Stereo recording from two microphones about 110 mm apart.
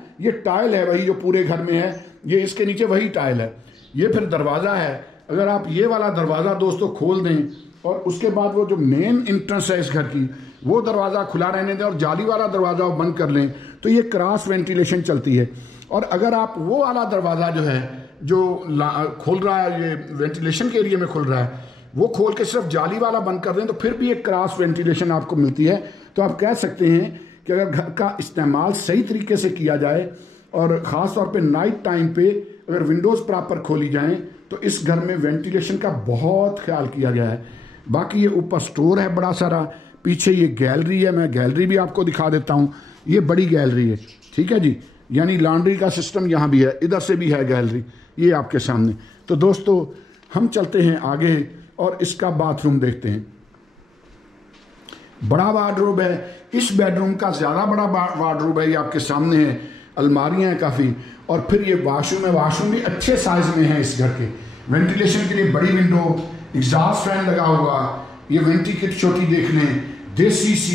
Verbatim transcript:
ये टाइल है वही जो पूरे घर में है, ये इसके नीचे वही टाइल है। ये फिर दरवाज़ा है। अगर आप ये वाला दरवाज़ा दोस्तों खोल दें और उसके बाद वो जो मेन इंट्रेंस है इस घर की, वो दरवाज़ा खुला रहने दें और जाली वाला दरवाज़ा बंद कर लें, तो ये क्रॉस वेंटिलेशन चलती है। और अगर आप वो वाला दरवाज़ा जो है जो खोल रहा है, ये वेंटिलेशन के एरिया में खुल रहा है, वो खोल के सिर्फ जाली वाला बंद कर दें तो फिर भी एक क्रॉस वेंटिलेशन आपको मिलती है। तो आप कह सकते हैं कि अगर घर का इस्तेमाल सही तरीके से किया जाए और ख़ास तौर पे नाइट टाइम पे अगर विंडोज़ प्रॉपर खोली जाएं तो इस घर में वेंटिलेशन का बहुत ख्याल किया गया है। बाकी ये ऊपर स्टोर है बड़ा सारा, पीछे ये गैलरी है, मैं गैलरी भी आपको दिखा देता हूँ। ये बड़ी गैलरी है, ठीक है जी, यानी लॉन्ड्री का सिस्टम यहाँ भी है, इधर से भी है गैलरी, ये आपके सामने। तो दोस्तों हम चलते हैं आगे और इसका बाथरूम देखते हैं। बड़ा वार्डरोब है, इस बेडरूम का ज़्यादा बड़ा वार्डरोब है, ये आपके सामने है, अलमारियाँ हैं काफ़ी, और फिर ये वाशरूम है। वाशरूम भी अच्छे साइज में है इस घर के, वेंटिलेशन के लिए बड़ी विंडो, एग्जॉस्ट फैन लगा हुआ, ये वेंटी किट छोटी देख लें, देसी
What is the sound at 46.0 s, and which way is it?
Speech, centre (ahead or behind).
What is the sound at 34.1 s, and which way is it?
Speech, 30° right (ahead or behind).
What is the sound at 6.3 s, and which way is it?
A man's voice, 50° left (ahead or behind).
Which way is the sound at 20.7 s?
45° left (ahead or behind).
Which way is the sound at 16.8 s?
50° left (ahead or behind).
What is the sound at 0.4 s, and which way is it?
A man's voice, 25° right (ahead or behind).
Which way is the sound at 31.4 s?
25° right (ahead or behind).